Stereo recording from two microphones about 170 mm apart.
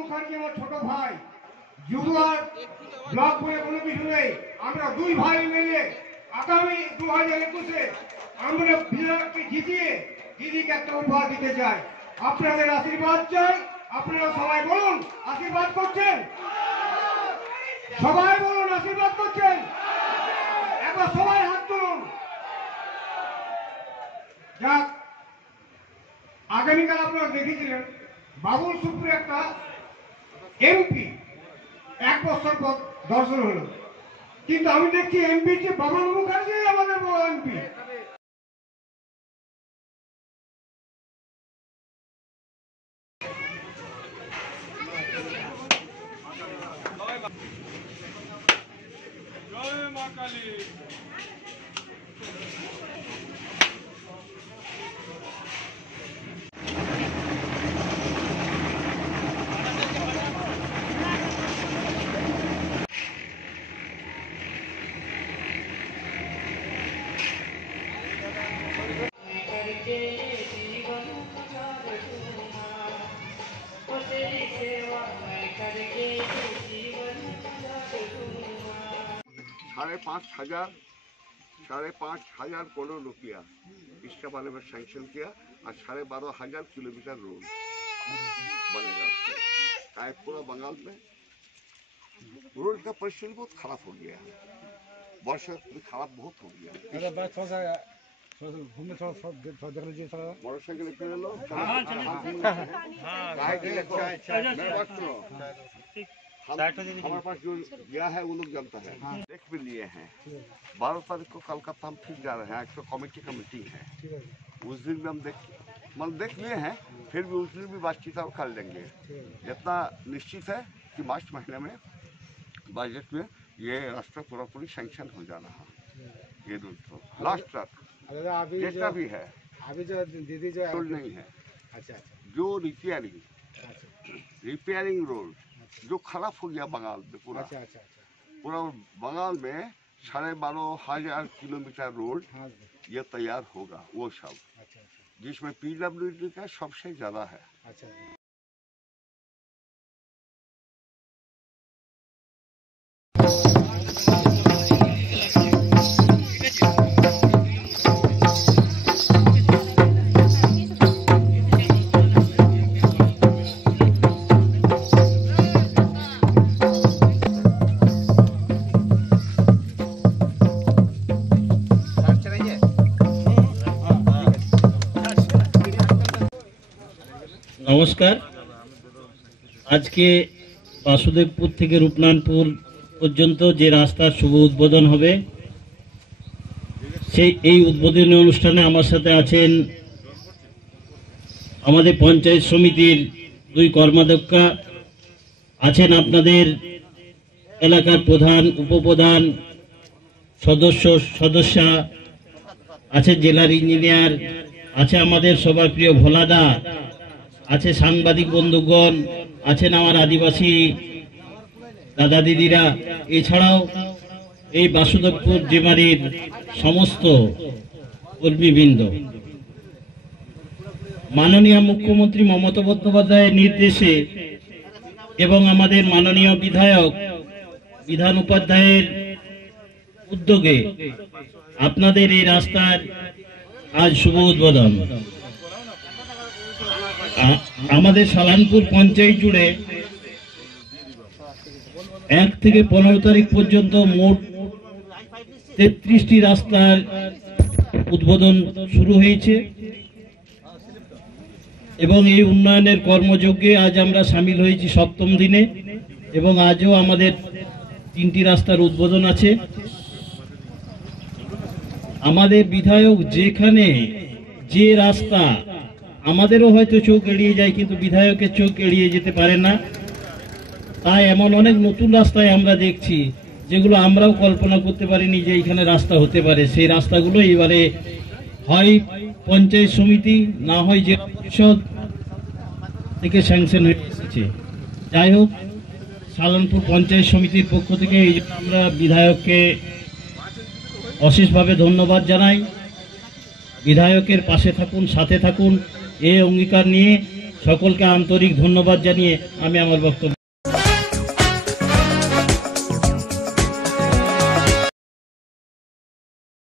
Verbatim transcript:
মুখার্জি আমার ছোট ভাই, যুবর ব্লক বলে কোনো কিছু নেই। আমরা দুই ভাই মিলে আগামী দু হাজার একুশে আমরা বিধায়ককে জিতিয়ে দিদিকে একটা উপহার দিতে চাই। আপনাদের আশীর্বাদ চাই। আপনারা সবাই বলুন আশীর্বাদ করছেন, সবাই বলুন আশীর্বাদ করছেন। একবার সবাই হাত তুলুন। যাক, আগামীকাল আপনারা দেখেছিলেন বাবুল সুপ্রি একটা এমপি এক বছর পর দর্শন হলো, কিন্তু আমি দেখছি এমপি যে বাবুল মুখার্জি আমাদের বড় এমপি। জয় মা কালী। साढ़े पाँच हजार साढ़े पाँच हजार करोड़ रुपया इसका बारे में सैंक्शन किया और साढ़े बारह हजार किलोमीटर रोड बनेगा। शायद पूरा बंगाल में रोड का परिस्थिति बहुत खराब हो गया है, वर्षा खराब बहुत हो गया है। मोटरसाइकिल हमारे पास जो गया है वो लोग जानता है। देख भी लिए हैं। बारह तारीख को कलकत्ता हम फिर जा रहे हैं। एक तो कमेटी का मीटिंग है, उस दिन भी हम देख मतलब देख लिए हैं, फिर भी उस दिन भी बातचीत और कर लेंगे। इतना निश्चित है कि मार्च महीने में बजट में ये रास्ता पूरा पूरी सैंक्शन हो जाना है। ये दोस्तों लास्ट तक जितना भी है अभी जो दीदी जो नहीं है। अच्छा, जो रिपेयरिंग रिपेयरिंग रोड जो खराब हो गया बंगाल में पूरा। अच्छा, अच्छा, अच्छा। पूरा बंगाल में साढ़े बारह हजार किलोमीटर रोड ये तैयार होगा वो सब। अच्छा, अच्छा। जिसमें पीडब्ल्यूडी का सबसे ज्यादा है। अच्छा, নমস্কার। আজকে বাসুদেবপুর থেকে রূপনারায়ণপুর পর্যন্ত যে রাস্তার শুভ উদ্বোধন হবে, সেই এই উদ্বোধনী অনুষ্ঠানে আমার সাথে আছেন আমাদের পঞ্চায়েত সমিতির দুই কর্মাধ্যক্ষা, আছেন আপনাদের এলাকার প্রধান, উপপ্রধান, সদস্য সদস্যা, আছে জেলার ইঞ্জিনিয়ার, আছে আমাদের সবার প্রিয় ভোলাদা, আছে সাংবাদিক বন্ধুগণ, আছেন আমার আদিবাসী দাদা দিদিরা, এছাড়াও এই বাসুদেবপুর জিমারির সমস্ত কর্মীবৃন্দ। মাননীয় মুখ্যমন্ত্রী মমতা বন্দ্যোপাধ্যায়ের নির্দেশে এবং আমাদের মাননীয় বিধায়ক বিধান উপাধ্যায়ের উদ্যোগে আপনাদের এই রাস্তার আজ শুভ উদ্বোধন। আমাদের সালানপুর পঞ্চায়েত জুড়ে এক থেকে পনেরো তারিখ পর্যন্ত মোট তেত্রিশটি রাস্তার উদ্বোধন শুরু হয়েছে এবং এই উন্নয়নের কর্মযজ্ঞে আজ আমরা সামিল হয়েছি সপ্তম দিনে এবং আজও আমাদের তিনটি রাস্তার উদ্বোধন আছে। আমাদের বিধায়ক যেখানে যে রাস্তা, আমাদেরও হয়তো চোখ এড়িয়ে যায় কিন্তু বিধায়কের চোখ এড়িয়ে যেতে পারে না, তাই এমন অনেক নতুন রাস্তায় আমরা দেখছি যেগুলো আমরাও কল্পনা করতে পারিনি যে এইখানে রাস্তা হতে পারে। সেই রাস্তাগুলো এবারে হয় পঞ্চায়েত সমিতি, না হয় জেলা পরিষদ থেকে স্যাংশন হয়ে এসেছে। যাই হোক, সালানপুর পঞ্চায়েত সমিতির পক্ষ থেকে এই জন্য আমরা বিধায়ককে অশেষভাবে ধন্যবাদ জানাই। বিধায়কের পাশে থাকুন, সাথে থাকুন, এই অঙ্গীকার নিয়ে সকলকে আন্তরিক ধন্যবাদ জানিয়ে আমি আমার বক্তব্য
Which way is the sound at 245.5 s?
70° left (ahead or behind).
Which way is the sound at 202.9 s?
70° left (ahead or behind).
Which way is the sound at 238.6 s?
65° left (ahead or behind).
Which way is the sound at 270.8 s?
65° left (ahead or behind).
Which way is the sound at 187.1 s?
65° left (ahead or behind).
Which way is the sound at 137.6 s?
40° left (ahead or behind).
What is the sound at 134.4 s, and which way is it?
Speech, centre (ahead or behind).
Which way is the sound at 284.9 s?
65° left (ahead or behind).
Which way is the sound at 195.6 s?
60° left (ahead or behind).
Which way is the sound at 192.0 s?
65° left (ahead or behind).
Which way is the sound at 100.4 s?
40° left (ahead or behind).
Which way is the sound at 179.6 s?
70° left (ahead or behind).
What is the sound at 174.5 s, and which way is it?
Music, 25° right (ahead or behind).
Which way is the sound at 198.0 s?
65° left (ahead or behind).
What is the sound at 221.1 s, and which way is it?
A man's voice, 65° left (ahead or behind).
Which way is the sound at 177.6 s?
70° left (ahead or behind).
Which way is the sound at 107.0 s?
50° left (ahead or behind).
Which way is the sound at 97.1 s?
55° right (ahead or behind).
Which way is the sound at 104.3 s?
50° left (ahead or behind).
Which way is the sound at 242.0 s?
70° left (ahead or behind).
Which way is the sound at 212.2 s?
70° left (ahead or behind).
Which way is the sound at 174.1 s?
10° right (ahead or behind).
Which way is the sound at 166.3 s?
10° right (ahead or behind).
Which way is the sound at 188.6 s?
60° left (ahead or behind).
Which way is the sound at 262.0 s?
70° left (ahead or behind).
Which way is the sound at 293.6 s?
65° left (ahead or behind).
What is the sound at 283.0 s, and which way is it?
A man's voice, 65° left (ahead or behind).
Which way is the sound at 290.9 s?
70° left (ahead or behind).